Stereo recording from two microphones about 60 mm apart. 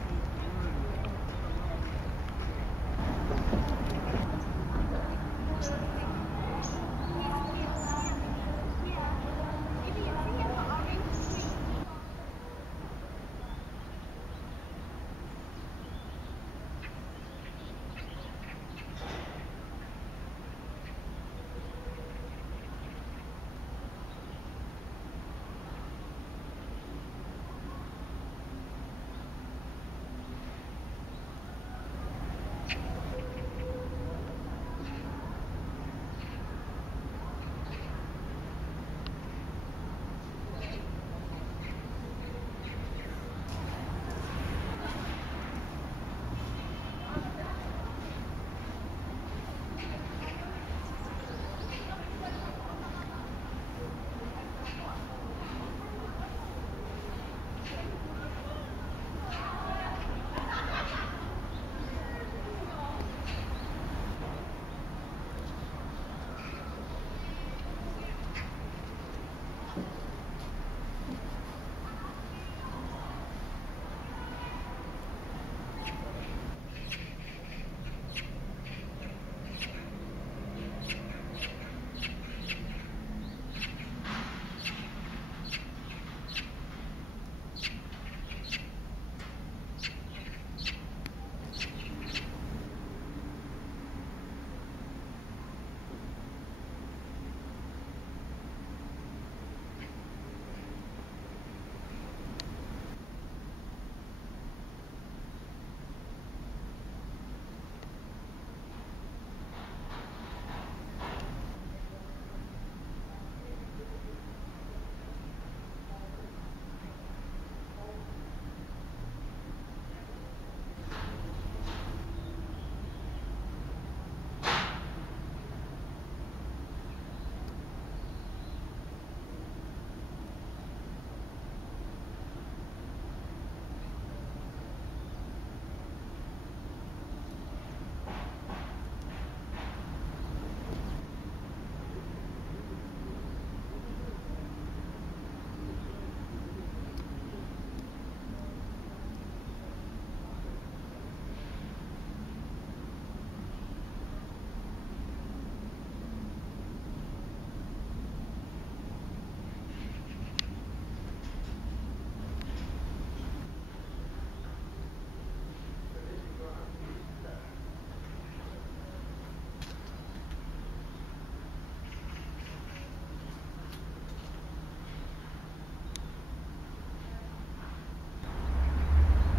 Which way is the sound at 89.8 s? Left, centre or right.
Centre.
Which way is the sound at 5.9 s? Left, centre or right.
Left.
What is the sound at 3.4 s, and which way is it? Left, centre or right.
Vehicle, left.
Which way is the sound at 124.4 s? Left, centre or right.
Centre.